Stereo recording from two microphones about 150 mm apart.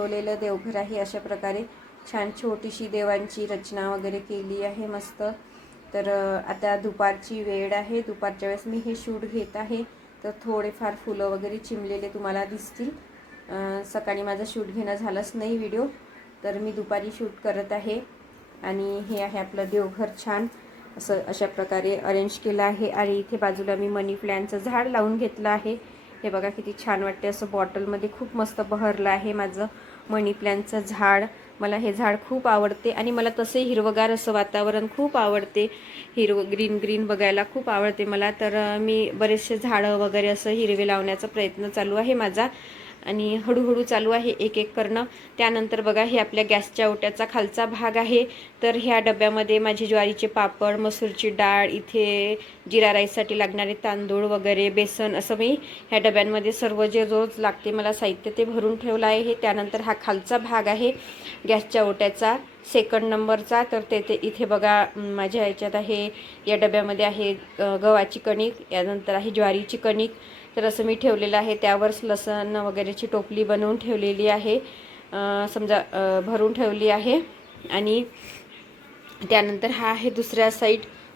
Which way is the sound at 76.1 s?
10° left (ahead or behind).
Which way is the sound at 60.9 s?
5° right (ahead or behind).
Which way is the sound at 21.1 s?
30° left (ahead or behind).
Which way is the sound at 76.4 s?
5° right (ahead or behind).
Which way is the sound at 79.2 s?
20° right (ahead or behind).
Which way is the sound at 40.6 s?
10° right (ahead or behind).